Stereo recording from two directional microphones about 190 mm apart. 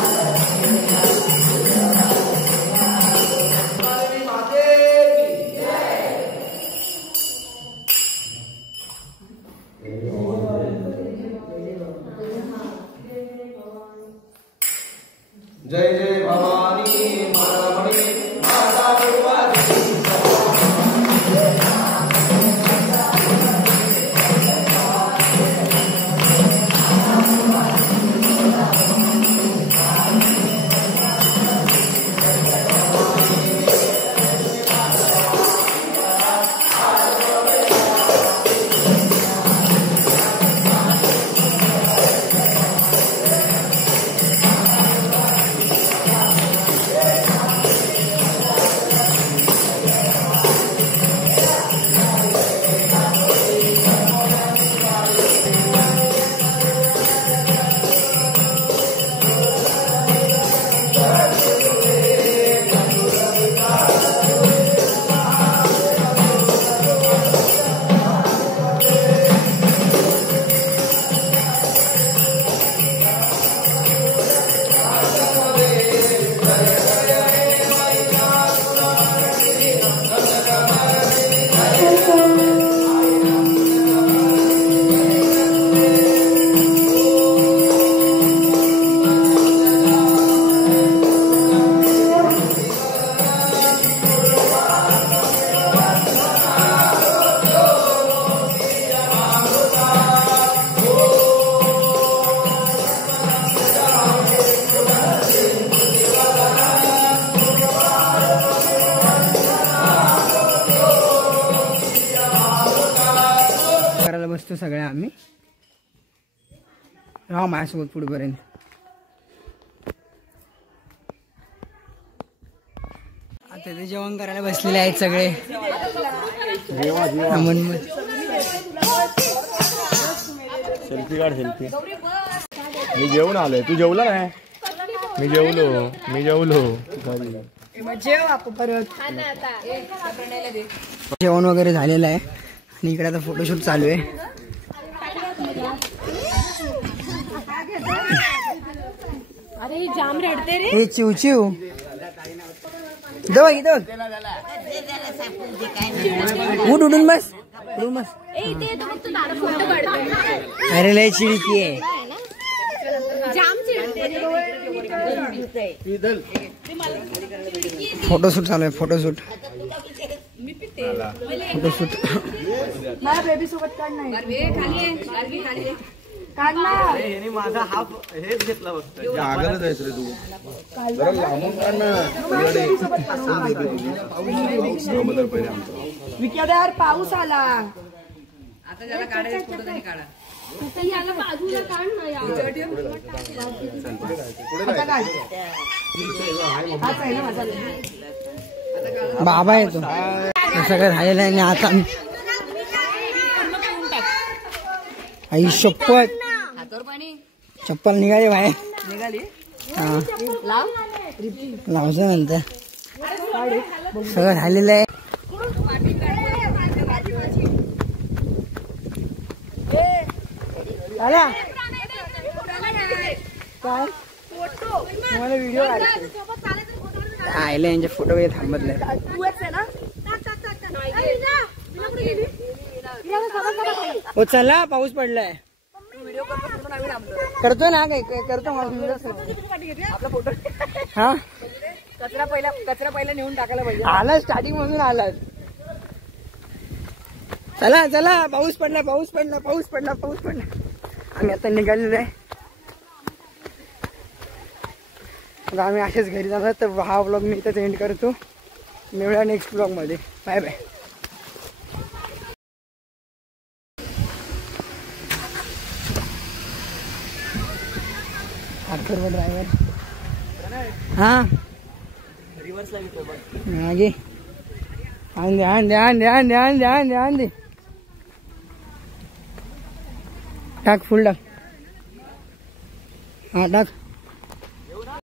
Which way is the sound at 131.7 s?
50° left (ahead or behind).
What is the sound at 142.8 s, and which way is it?
Speech, 15° right (ahead or behind).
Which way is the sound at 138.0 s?
70° right (ahead or behind).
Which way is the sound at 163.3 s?
50° left (ahead or behind).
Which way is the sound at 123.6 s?
5° left (ahead or behind).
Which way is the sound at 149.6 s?
25° left (ahead or behind).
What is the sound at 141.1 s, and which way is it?
Speech, 10° right (ahead or behind).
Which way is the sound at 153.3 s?
10° right (ahead or behind).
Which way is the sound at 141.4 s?
20° right (ahead or behind).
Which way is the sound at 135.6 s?
25° left (ahead or behind).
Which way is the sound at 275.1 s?
25° right (ahead or behind).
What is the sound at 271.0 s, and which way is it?
Speech, 30° right (ahead or behind).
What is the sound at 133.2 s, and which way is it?
Speech, centre (ahead or behind).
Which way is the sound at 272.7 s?
30° right (ahead or behind).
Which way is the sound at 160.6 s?
5° right (ahead or behind).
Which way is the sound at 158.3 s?
10° left (ahead or behind).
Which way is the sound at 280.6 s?
10° right (ahead or behind).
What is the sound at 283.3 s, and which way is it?
Speech, 40° right (ahead or behind).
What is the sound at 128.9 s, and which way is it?
Music, 10° right (ahead or behind).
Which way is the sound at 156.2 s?
10° right (ahead or behind).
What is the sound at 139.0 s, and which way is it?
Speech, 35° left (ahead or behind).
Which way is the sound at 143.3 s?
5° left (ahead or behind).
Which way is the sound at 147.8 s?
5° left (ahead or behind).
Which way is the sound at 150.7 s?
15° right (ahead or behind).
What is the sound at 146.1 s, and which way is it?
Speech, 20° left (ahead or behind).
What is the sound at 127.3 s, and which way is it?
Speech, 20° right (ahead or behind).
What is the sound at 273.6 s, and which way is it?
Speech, 45° right (ahead or behind).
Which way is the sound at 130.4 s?
30° left (ahead or behind).